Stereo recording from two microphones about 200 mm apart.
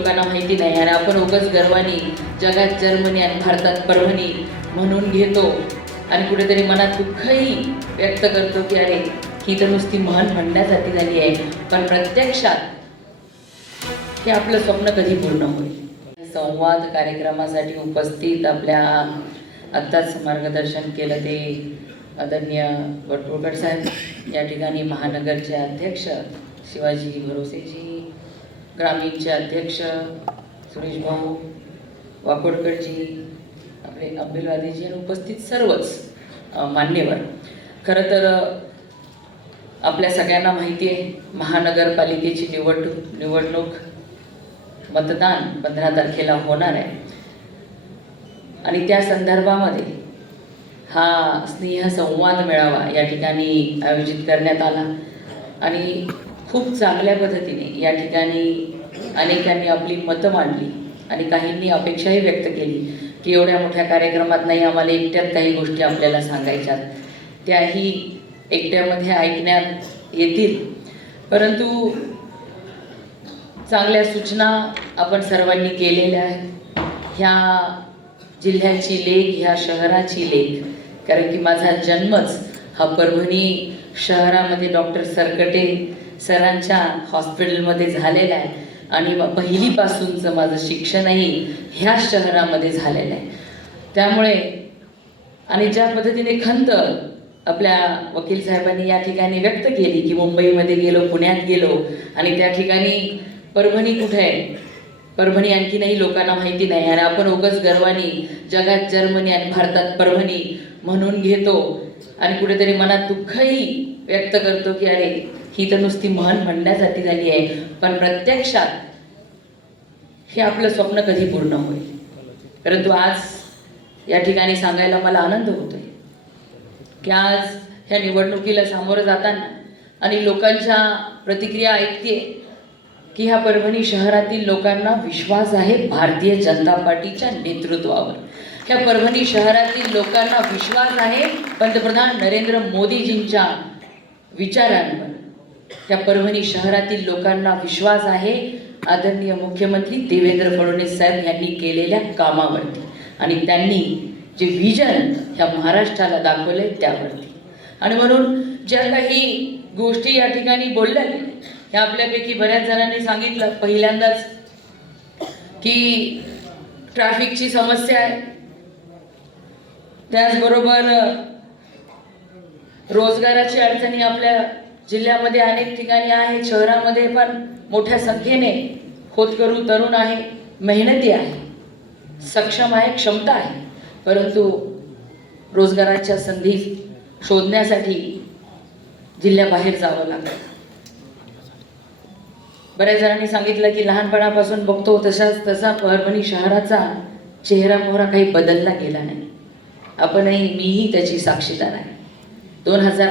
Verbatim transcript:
लोकांना माहिती नाही आणि आपण उगाच गर्वाने जगात जर्मनी आणि भारतात परभणी म्हणून घेतो आणि कुठेतरी मनात दुःखही व्यक्त करतो की अरे ही तर नुसती म्हण म्हणण्यासाठी झाली आहे, पण प्रत्यक्षात हे आपलं स्वप्न कधी पूर्ण होईल. संवाद कार्यक्रमासाठी उपस्थित आपल्या आत्ताच मार्गदर्शन केलं ते आदरणीय वटवकर साहेब, या ठिकाणी महानगरचे अध्यक्ष शिवाजी भरोसेजी, ग्रामीणचे अध्यक्ष सुरेश भाऊ वाकोडकरजी, आपले अंबिलवादीजी आणि उपस्थित सर्वच मान्यवर. खरं तर आपल्या सगळ्यांना माहिती आहे महानगरपालिकेची निवडणूक निवडणूक मतदान पंधरा तारखेला होणार आहे आणि त्या संदर्भामध्ये हा स्नेह संवाद मेळावा या ठिकाणी आयोजित करण्यात आला आणि खूप चांगल्या पद्धतीने या ठिकाणी अनेकांनी आपली मतं मांडली आणि काहींनी अपेक्षाही व्यक्त केली की एवढ्या मोठ्या कार्यक्रमात नाही, आम्हाला एकट्यात काही गोष्टी आपल्याला सांगायच्यात, त्याही एकट्यामध्ये ऐकण्यात येतील. परंतु चांगल्या सूचना आपण सर्वांनी केलेल्या आहेत. ह्या जिल्ह्याची लेख, ह्या शहराची लेख, कारण की माझा जन्मच हा परभणी शहरामध्ये डॉक्टर सरकटे सरांच्या हॉस्पिटलमध्ये झालेला आहे आणि पहिलीपासूनचं माझं शिक्षणही ह्याच शहरामध्ये झालेलं आहे. त्यामुळे आणि ज्या पद्धतीने खंत आपल्या वकील साहेबांनी या ठिकाणी व्यक्त केली की मुंबईमध्ये गेलो, पुण्यात गेलो आणि त्या ठिकाणी परभणी कुठे आहे, परभणी आणखीनही लोकांना माहिती नाही आणि आपण उगाच गर्वाने जगात जर्मनी आणि भारतात परभणी म्हणून घेतो आणि कुठेतरी मनात दुःखही व्यक्त करतो की अरे ही तर नुसती म्हण म्हणण्यासाठी झाली आहे, पण प्रत्यक्षात हे आपलं स्वप्न कधी पूर्ण होईल. परंतु आज या ठिकाणी सांगायला मला आनंद होतोय की आज ह्या निवडणुकीला सामोरं जाताना आणि लोकांच्या प्रतिक्रिया ऐकते की ह्या परभणी शहरातील लोकांना विश्वास आहे भारतीय जनता पार्टीच्या नेतृत्वावर. ह्या परभणी शहरातील लोकांना विश्वास आहे पंतप्रधान नरेंद्र मोदीजींच्या विचारांवर. त्या परभणी शहरातील लोकांना विश्वास आहे आदरणीय मुख्यमंत्री देवेंद्र फडणवीस साहेब यांनी केलेल्या कामावरती आणि त्यांनी जे विजन ह्या महाराष्ट्राला दाखवले त्यावरती. आणि म्हणून ज्या काही गोष्टी या ठिकाणी बोलल्या गेल्या ह्या आपल्यापैकी बऱ्याच जणांनी सांगितलं पहिल्यांदाच की ट्रॅफिकची समस्या आहे, त्याचबरोबर रोजगाराची अडचणी आपल्या जिल्ह्यामध्ये अनेक ठिकाणी आहे, शहरामध्ये पण मोठ्या संख्येने होतकरू तरुण आहे, मेहनती आहे, सक्षम आहे, क्षमता आहे, परंतु रोजगाराच्या संधी शोधण्यासाठी जिल्ह्याबाहेर जावं लागतं. बऱ्याच जणांनी सांगितलं की लहानपणापासून बघतो तसाच तसा परभणी शहराचा चेहरा मोहरा काही बदलला गेला नाही. आपणही मीही त्याची साक्षीदार आहे. दोन हजार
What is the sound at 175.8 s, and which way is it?
A man's voice, 60° right (ahead or behind).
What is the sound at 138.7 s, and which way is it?
A woman's voice, 60° right (ahead or behind).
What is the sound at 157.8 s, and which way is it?
A woman's voice, 60° right (ahead or behind).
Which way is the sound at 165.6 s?
60° right (ahead or behind).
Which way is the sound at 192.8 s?
60° right (ahead or behind).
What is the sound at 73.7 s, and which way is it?
A woman's voice, 60° right (ahead or behind).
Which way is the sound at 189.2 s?
60° right (ahead or behind).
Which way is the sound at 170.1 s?
60° right (ahead or behind).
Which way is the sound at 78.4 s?
60° right (ahead or behind).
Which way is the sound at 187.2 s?
60° right (ahead or behind).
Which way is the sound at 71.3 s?
60° right (ahead or behind).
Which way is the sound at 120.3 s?
60° right (ahead or behind).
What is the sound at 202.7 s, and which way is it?
Speech, 60° right (ahead or behind).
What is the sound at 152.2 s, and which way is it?
A woman's voice, 60° right (ahead or behind).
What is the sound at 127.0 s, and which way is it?
Speech, 60° right (ahead or behind).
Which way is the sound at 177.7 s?
60° right (ahead or behind).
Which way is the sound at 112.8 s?
60° right (ahead or behind).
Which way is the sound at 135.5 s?
60° right (ahead or behind).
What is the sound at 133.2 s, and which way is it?
Speech, 60° right (ahead or behind).